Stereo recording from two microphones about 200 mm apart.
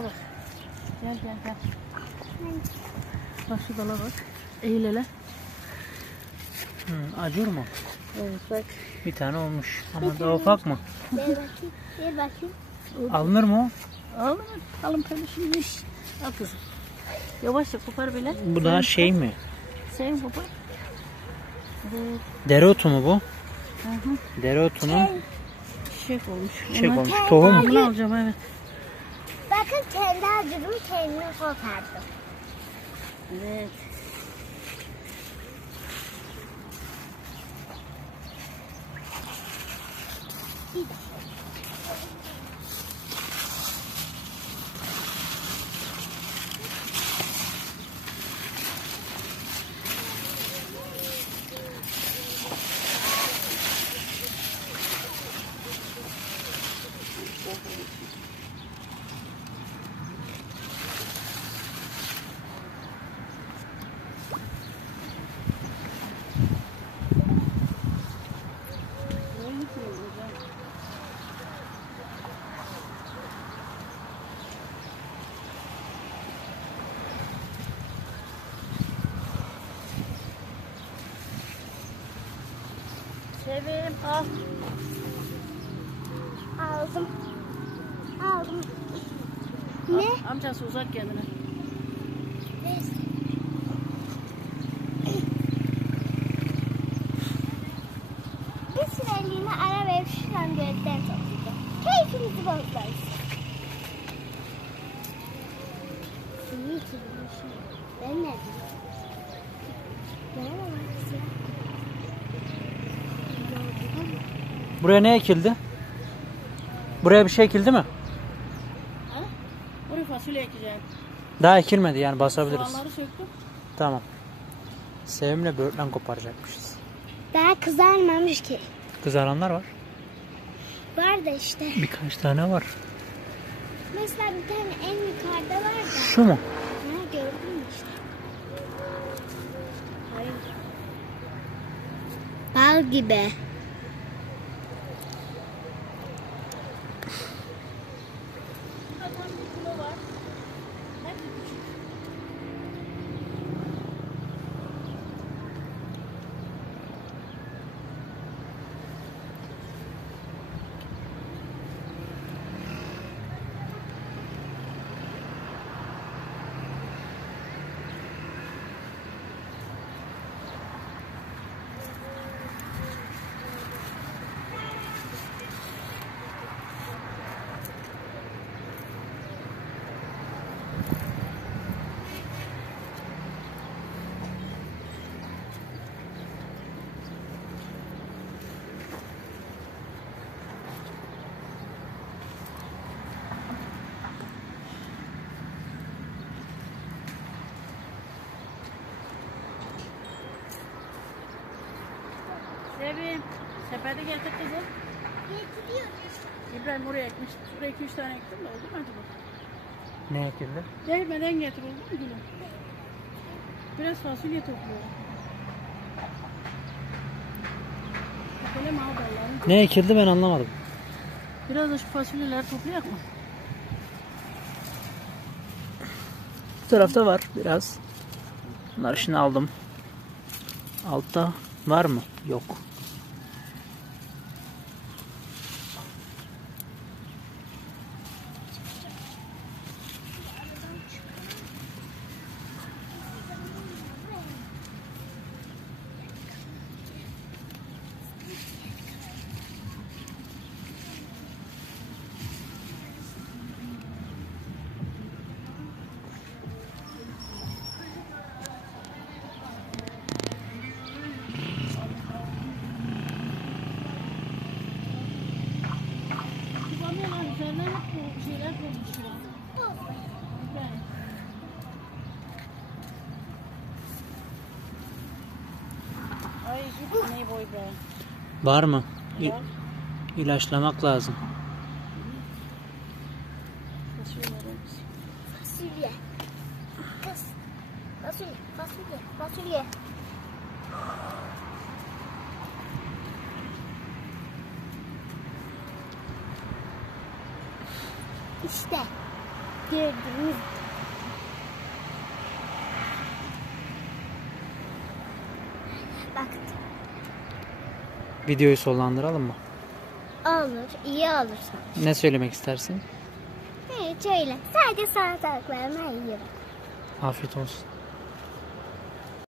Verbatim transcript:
Gel gel gel. Bak şu dala bak. Eğil hele. Hı, acur mu? Evet bak. Bir tane olmuş. Ama daha ufak mı? Ver bakayım. Ver bakayım. Alınır mı o? Alınır. Alın pembişmiş. Al kızım. Yavaşça kopar bile. Bu daha şey mi? Şey mi kopar? Evet. Dereotu mu bu? Hı hı. Dereotunun şek olmuş. Şek olmuş. Tohum mu? Bunu alacağım evet. Bakın kendi acurumu kendime kopardım. Evet. Sevim al. Aldım. Aldım. Ne? Al, amcası uzak kendine. Beş. Bir süreliğine ara verip şuradan göğütten toplayacağım. Keyfimizi bozlarız. İyi ki bir şey. Ben ne diyeyim? Ben ne Buraya ne ekildi? Buraya bir şey ekildi mi? Ha? Buraya fasulye ekeceğim. Daha ekilmedi yani basabiliriz. Soğanları söktüm. Tamam. Sevimle böğürtlen koparacakmışız. Daha kızarmamış ki. Kızaranlar var. Var da işte. Birkaç tane var. Mesela bir tane en yukarıda var da. Şu mu? Ha gördün mü işte. Hayır. Bal gibi. Sevim, sepeti getir kızım. Getiriyorum. İbrahim oraya ekmiş. Şuraya iki üç tane ektim de oldu mu acaba? Ne ekildi? Değmeden getir, oldu mu gülüm? Biraz fasulye topluyorum. Bakalım al dallarını. Ne ekildi ben anlamadım. Biraz da şu fasulyeleri toplayak mı? Bu tarafta var biraz. Bunları şimdi aldım. Altta var mı? Yok. Var mı? İ ilaçlamak lazım. Fasulye. Fasulye. Fasulye. Fasulye. İşte gördünüz. Bak. Videoyu sonlandıralım mı? Olur, iyi olur. Ne söylemek istersin? Evet, öyle. Sadece salatalıklarını yiyorum. Afiyet olsun.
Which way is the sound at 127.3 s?
45° right (ahead or behind).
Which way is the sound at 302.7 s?
35° right (ahead or behind).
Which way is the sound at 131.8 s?
5° right (ahead or behind).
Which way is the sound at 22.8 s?
20° left (ahead or behind).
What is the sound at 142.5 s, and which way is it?
Speech, 55° right (ahead or behind).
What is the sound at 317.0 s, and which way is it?
A child's voice, centre (ahead or behind).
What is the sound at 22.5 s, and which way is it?
Speech, 15° left (ahead or behind).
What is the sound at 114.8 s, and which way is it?
Speech, 5° left (ahead or behind).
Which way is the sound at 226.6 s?
15° right (ahead or behind).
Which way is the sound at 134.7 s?
35° right (ahead or behind).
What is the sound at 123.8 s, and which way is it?
Speech, 15° right (ahead or behind).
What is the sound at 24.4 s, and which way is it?
Speech, 10° left (ahead or behind).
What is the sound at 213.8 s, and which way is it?
Speech, 60° left (ahead or behind).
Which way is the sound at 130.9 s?
40° right (ahead or behind).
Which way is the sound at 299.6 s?
15° left (ahead or behind).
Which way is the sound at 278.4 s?
30° right (ahead or behind).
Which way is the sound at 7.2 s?
10° left (ahead or behind).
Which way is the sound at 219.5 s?
35° left (ahead or behind).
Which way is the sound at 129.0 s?
5° right (ahead or behind).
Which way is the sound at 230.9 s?
5° right (ahead or behind).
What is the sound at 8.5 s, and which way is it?
Speech, 10° right (ahead or behind).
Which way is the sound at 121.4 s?
Centre (ahead or behind).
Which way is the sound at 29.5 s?
10° left (ahead or behind).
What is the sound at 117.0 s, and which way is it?
Speech, 5° left (ahead or behind).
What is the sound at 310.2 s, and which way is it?
A child's voice, 5° left (ahead or behind).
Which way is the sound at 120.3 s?
40° left (ahead or behind).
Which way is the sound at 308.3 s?
Centre (ahead or behind).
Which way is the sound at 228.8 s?
5° left (ahead or behind).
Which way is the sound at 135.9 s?
15° right (ahead or behind).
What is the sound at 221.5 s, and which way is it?
Speech, 25° right (ahead or behind).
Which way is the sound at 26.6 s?
10° left (ahead or behind).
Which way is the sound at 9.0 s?
10° left (ahead or behind).